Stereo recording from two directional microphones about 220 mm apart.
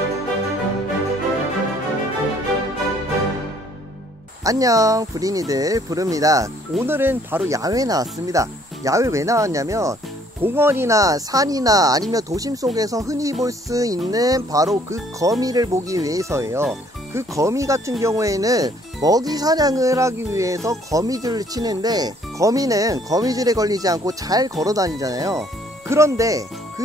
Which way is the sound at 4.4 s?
15° right (ahead or behind).